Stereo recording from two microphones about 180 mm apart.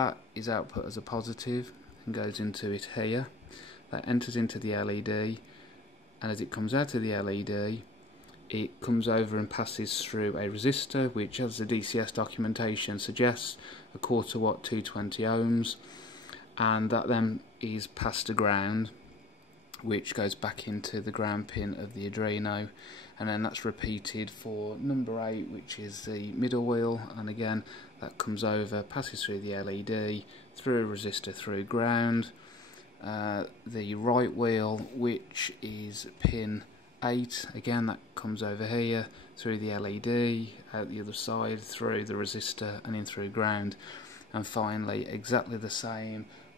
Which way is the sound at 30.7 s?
30° left (ahead or behind).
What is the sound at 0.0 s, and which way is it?
Speech, 20° left (ahead or behind).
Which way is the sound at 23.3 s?
25° left (ahead or behind).